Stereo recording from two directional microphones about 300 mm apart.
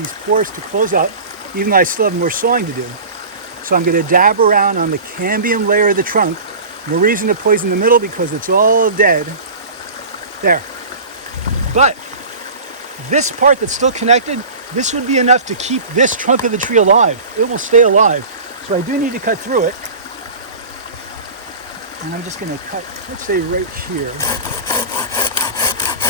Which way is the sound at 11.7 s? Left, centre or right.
Right.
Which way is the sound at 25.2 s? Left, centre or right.
Centre.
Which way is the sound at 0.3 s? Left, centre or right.
Right.